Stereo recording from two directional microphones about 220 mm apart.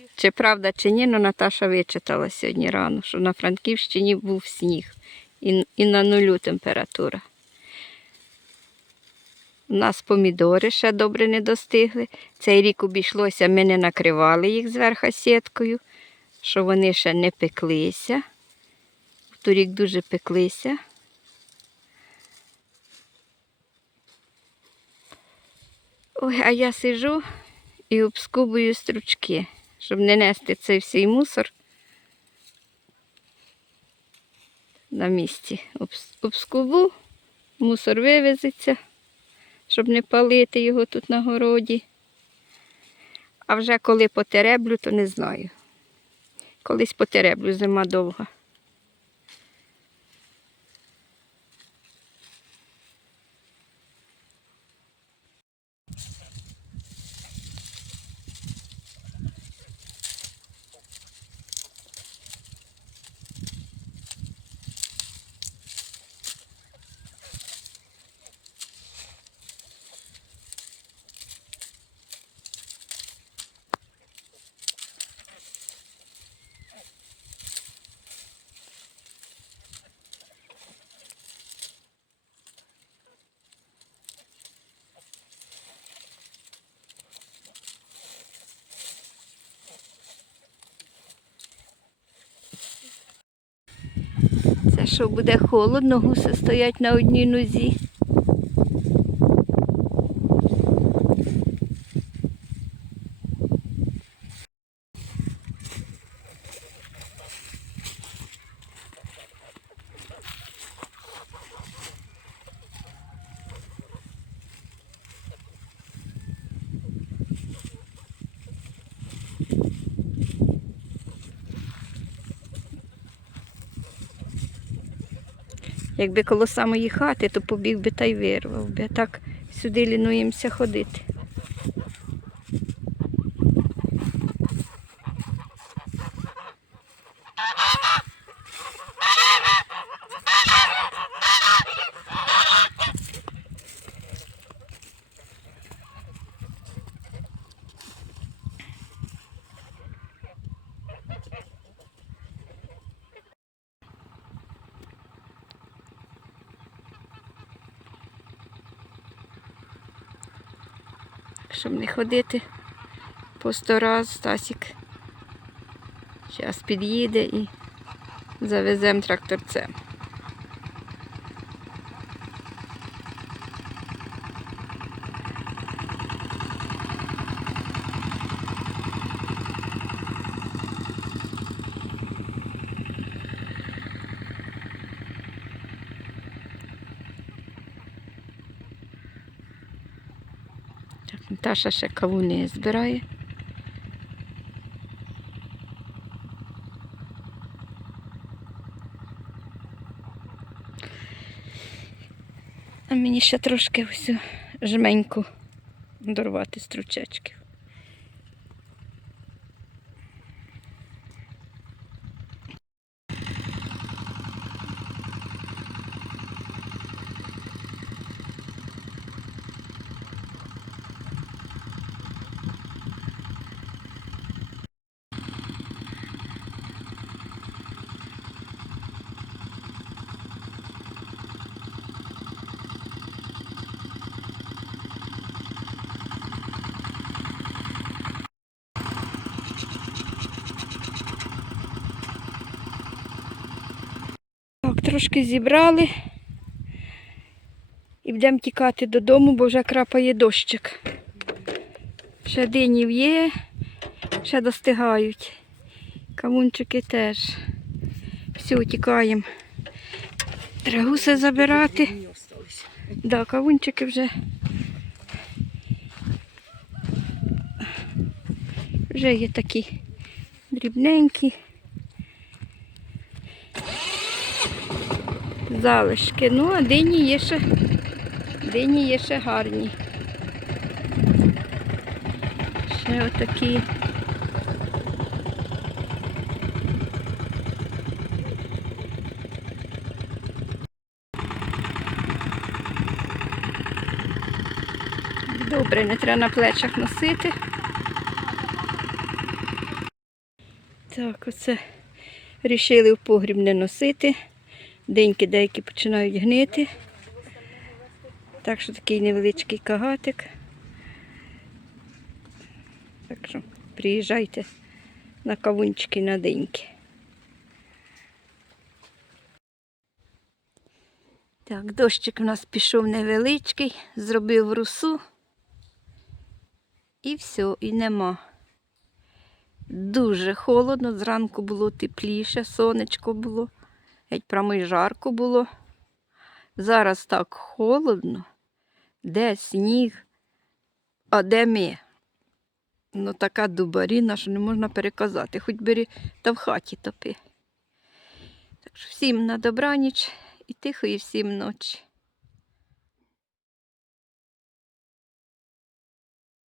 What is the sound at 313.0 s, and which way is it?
Speech, centre (ahead or behind).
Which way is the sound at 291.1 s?
Centre (ahead or behind).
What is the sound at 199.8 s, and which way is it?
Vehicle, 5° left (ahead or behind).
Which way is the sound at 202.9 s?
5° right (ahead or behind).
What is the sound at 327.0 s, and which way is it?
Speech, centre (ahead or behind).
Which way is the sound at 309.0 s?
Centre (ahead or behind).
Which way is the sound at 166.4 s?
5° right (ahead or behind).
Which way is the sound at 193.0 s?
35° left (ahead or behind).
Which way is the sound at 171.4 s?
Centre (ahead or behind).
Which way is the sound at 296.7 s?
5° right (ahead or behind).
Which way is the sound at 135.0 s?
5° right (ahead or behind).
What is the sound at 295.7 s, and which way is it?
Speech, 5° left (ahead or behind).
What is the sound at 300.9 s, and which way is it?
Speech, 5° left (ahead or behind).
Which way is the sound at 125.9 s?
Centre (ahead or behind).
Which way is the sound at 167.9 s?
Centre (ahead or behind).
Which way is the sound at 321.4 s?
5° right (ahead or behind).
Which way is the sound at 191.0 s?
Centre (ahead or behind).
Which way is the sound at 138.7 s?
Centre (ahead or behind).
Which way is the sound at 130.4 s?
15° left (ahead or behind).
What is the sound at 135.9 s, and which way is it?
Chicken, 15° left (ahead or behind).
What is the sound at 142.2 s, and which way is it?
Goose, 25° left (ahead or behind).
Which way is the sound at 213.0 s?
30° right (ahead or behind).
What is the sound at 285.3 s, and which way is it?
Vehicle, 30° left (ahead or behind).